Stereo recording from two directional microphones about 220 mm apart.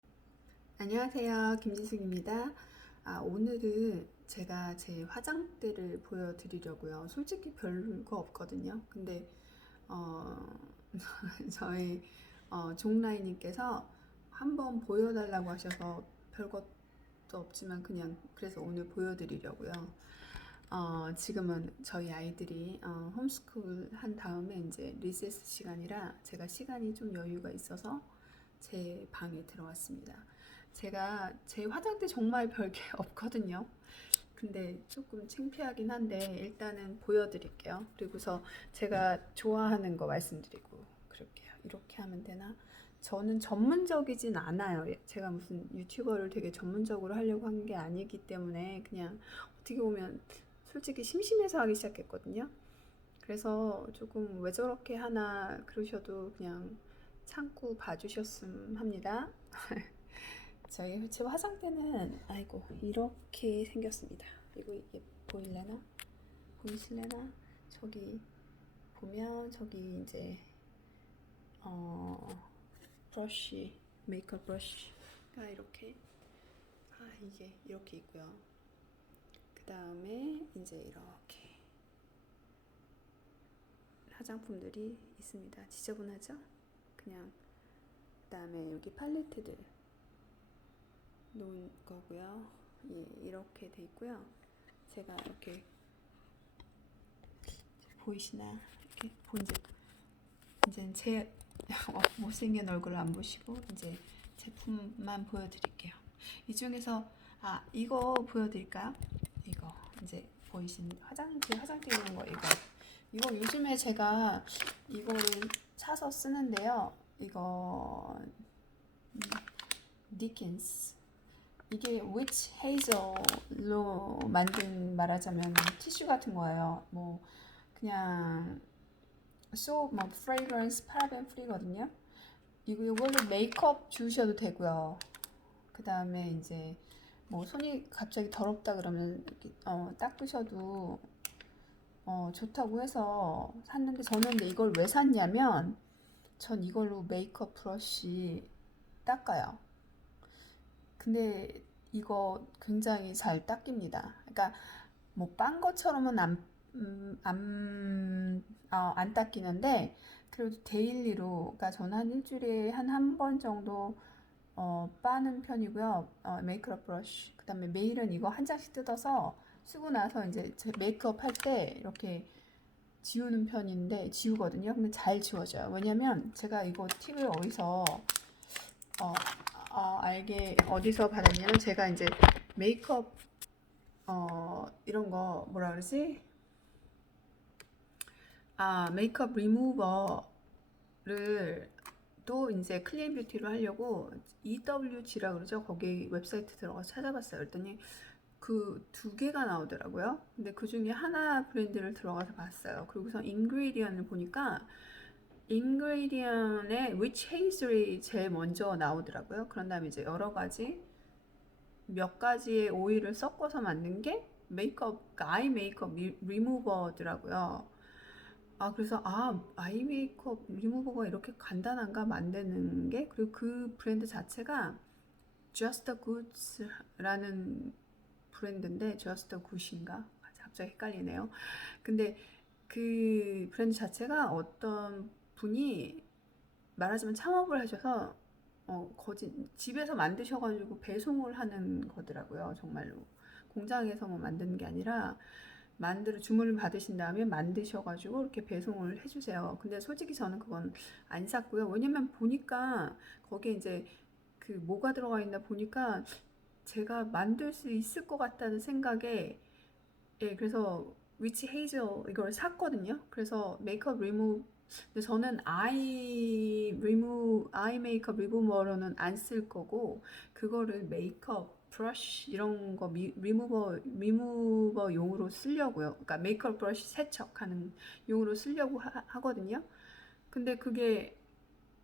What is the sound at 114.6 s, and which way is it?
A woman's voice, 10° left (ahead or behind).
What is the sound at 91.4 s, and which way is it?
A woman's voice, 30° left (ahead or behind).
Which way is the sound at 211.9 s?
5° right (ahead or behind).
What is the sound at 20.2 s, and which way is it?
Speech, centre (ahead or behind).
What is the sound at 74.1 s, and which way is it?
A woman's voice, 50° left (ahead or behind).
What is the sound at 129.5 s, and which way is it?
Speech, 20° left (ahead or behind).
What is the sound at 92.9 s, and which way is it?
A woman's voice, 15° left (ahead or behind).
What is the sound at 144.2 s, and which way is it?
Speech, 20° left (ahead or behind).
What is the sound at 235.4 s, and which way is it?
A woman's voice, 10° right (ahead or behind).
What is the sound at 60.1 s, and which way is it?
Speech, 10° left (ahead or behind).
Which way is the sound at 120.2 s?
20° left (ahead or behind).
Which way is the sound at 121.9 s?
20° left (ahead or behind).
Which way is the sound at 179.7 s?
20° left (ahead or behind).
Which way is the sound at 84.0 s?
5° left (ahead or behind).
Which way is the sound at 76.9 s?
40° right (ahead or behind).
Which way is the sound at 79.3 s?
30° right (ahead or behind).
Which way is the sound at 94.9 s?
25° left (ahead or behind).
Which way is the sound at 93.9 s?
5° left (ahead or behind).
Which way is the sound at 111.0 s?
20° left (ahead or behind).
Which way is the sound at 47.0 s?
Centre (ahead or behind).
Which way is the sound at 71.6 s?
20° left (ahead or behind).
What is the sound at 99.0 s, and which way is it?
Speech, 20° left (ahead or behind).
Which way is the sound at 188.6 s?
5° right (ahead or behind).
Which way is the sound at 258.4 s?
10° right (ahead or behind).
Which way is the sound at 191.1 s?
5° right (ahead or behind).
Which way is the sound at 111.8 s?
5° left (ahead or behind).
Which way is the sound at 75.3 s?
45° right (ahead or behind).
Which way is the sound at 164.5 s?
10° left (ahead or behind).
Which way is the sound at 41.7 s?
10° left (ahead or behind).